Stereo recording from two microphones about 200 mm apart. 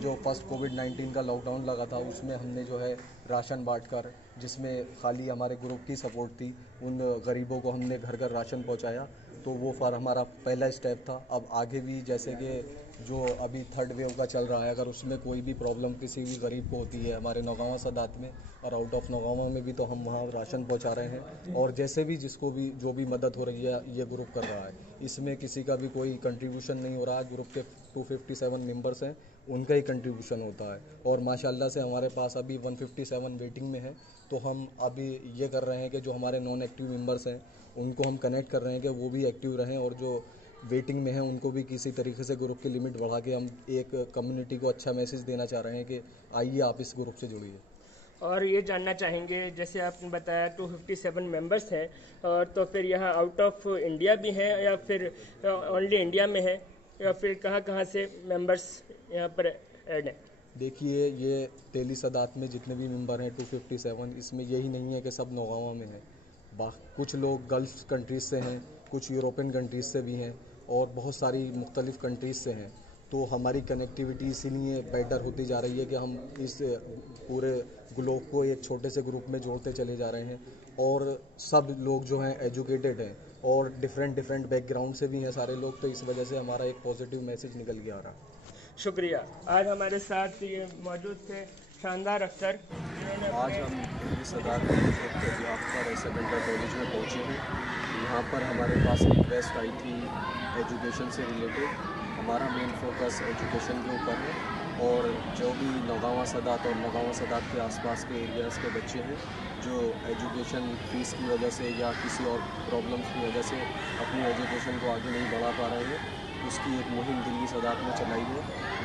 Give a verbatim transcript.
जो first Covid nineteen का lockdown लगा था उसमें हमने जो है राशन बांटकर, जिसमें खाली हमारे ग्रुप की सपोर्ट थी, उन गरीबों को हमने घर घर राशन पहुंचाया। तो वो फॉर हमारा पहला स्टेप था। अब आगे भी जैसे कि जो अभी थर्ड वेव का चल रहा है, अगर उसमें कोई भी प्रॉब्लम किसी भी गरीब को होती है हमारे नौगांवा सदात में और आउट ऑफ नौगांवा में भी, तो हम वहाँ राशन पहुँचा रहे हैं। और जैसे भी जिसको भी जो भी मदद हो रही है ये ग्रुप कर रहा है। इसमें किसी का भी कोई कंट्रीब्यूशन नहीं हो रहा है। ग्रुप के दो सौ सत्तावन मेंबर्स हैं, उनका ही कंट्रीब्यूशन होता है। और माशाल्लाह से हमारे पास अभी एक सौ सत्तावन वेटिंग में है। तो हम अभी ये कर रहे हैं कि जो हमारे नॉन एक्टिव मेंबर्स हैं उनको हम कनेक्ट कर रहे हैं कि वो भी एक्टिव रहें, और जो वेटिंग में है उनको भी किसी तरीके से ग्रुप की लिमिट बढ़ा के हम एक कम्युनिटी को अच्छा मैसेज देना चाह रहे हैं कि आइए आप इस ग्रुप से जुड़िए। और ये जानना चाहेंगे, जैसे आपने बताया दो सौ सत्तावन मेंबर्स हैं, और तो फिर यहाँ आउट ऑफ इंडिया भी हैं या फिर ओनली इंडिया में है, या फिर कहाँ कहाँ से मेंबर्स यहाँ पर ऐड हैं? देखिए, ये टेली सदात में जितने भी मेंबर हैं दो सौ सत्तावन, इसमें यही नहीं है कि सब नौगांवा में हैं। कुछ लोग गल्फ कंट्रीज़ से हैं, कुछ यूरोपियन कंट्रीज़ से भी हैं, और बहुत सारी मुख्तलिफ़ कंट्रीज़ से हैं। तो हमारी कनेक्टिविटी इसीलिए बेटर होती जा रही है कि हम इस पूरे ग्लोब को एक छोटे से ग्रुप में जोड़ते चले जा रहे हैं। और सब लोग जो हैं एजुकेटेड हैं और डिफरेंट डिफरेंट बैकग्राउंड से भी हैं सारे लोग, तो इस वजह से हमारा एक पॉजिटिव मैसेज निकल के आ रहा है। शुक्रिया। आज हमारे साथ ये मौजूद थे शानदार अख्तर। आज हम टेली सदात पर सेकेंडरी कॉलेज में पहुँचे हैं। यहाँ पर हमारे पास रिक्वेस्ट आई थी एजुकेशन से रिलेटेड। हमारा मेन फोकस एजुकेशन के ऊपर है, और जो भी नौगांवा सदात और नौगांवा सदात के आसपास के एरियाज़ के बच्चे हैं जो एजुकेशन फीस की वजह से या किसी और प्रॉब्लम्स की वजह से अपनी एजुकेशन को आगे नहीं बढ़ा पा रहे हैं, उसकी एक मुहिम दिल्ली सदात में चलाई है।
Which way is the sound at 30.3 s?
45° left (ahead or behind).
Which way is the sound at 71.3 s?
45° left (ahead or behind).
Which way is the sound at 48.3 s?
20° left (ahead or behind).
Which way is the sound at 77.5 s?
45° left (ahead or behind).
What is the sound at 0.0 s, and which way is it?
A man's voice, 30° left (ahead or behind).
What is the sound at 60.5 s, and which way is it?
Speech, 45° left (ahead or behind).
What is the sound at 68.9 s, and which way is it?
A man's voice, 90° left.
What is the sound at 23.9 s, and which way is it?
A man's voice, 45° left (ahead or behind).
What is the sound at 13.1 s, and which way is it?
A man's voice, 30° left (ahead or behind).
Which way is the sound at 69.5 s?
45° left (ahead or behind).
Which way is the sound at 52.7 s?
80° left.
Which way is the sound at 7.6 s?
30° left (ahead or behind).